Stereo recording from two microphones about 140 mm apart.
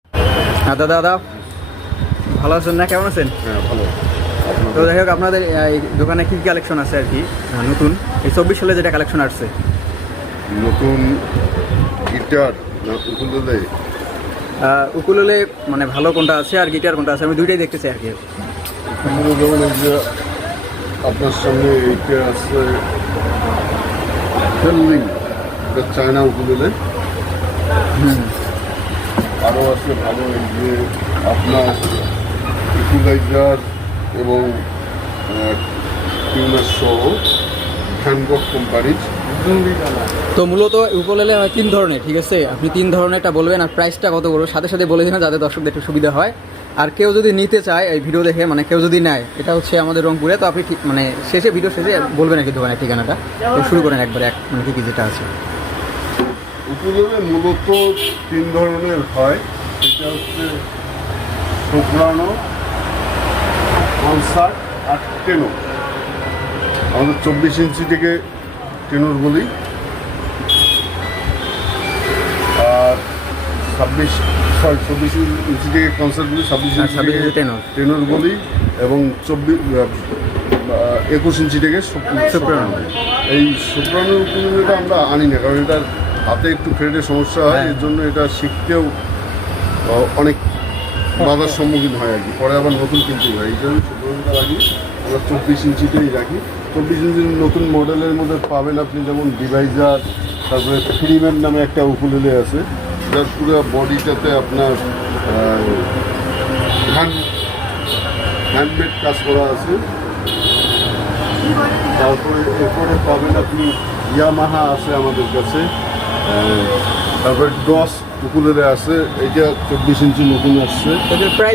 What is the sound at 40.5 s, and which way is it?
Speech, 45° right (ahead or behind).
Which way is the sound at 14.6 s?
15° right (ahead or behind).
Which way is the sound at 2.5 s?
15° right (ahead or behind).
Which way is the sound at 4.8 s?
20° right (ahead or behind).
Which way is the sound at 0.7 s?
25° right (ahead or behind).